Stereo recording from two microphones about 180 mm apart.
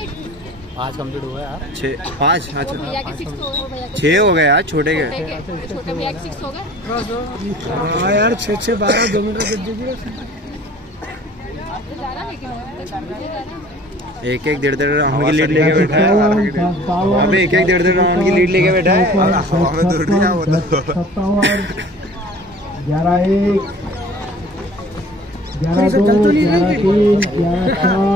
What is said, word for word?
पाँच कंप्लीट हुआ यार। छः पाँच छः हो गए यार छोटे के। छोटे भैया के सिक्स हो गए। हाँ यार छः छः बारह दो मिनट एक एक डेढ़ डेढ़ राउंड की लीड लेके बैठा है। अबे एक एक डेढ़ डेढ़ राउंड की लीड लेके बैठा है। हमें दौड़ रहा होता ग्यारह एक ग्यारह दो ग्यारह तीन ग्यारह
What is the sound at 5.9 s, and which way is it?
Speech, 30° left (ahead or behind).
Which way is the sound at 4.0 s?
85° right.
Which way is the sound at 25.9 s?
60° right (ahead or behind).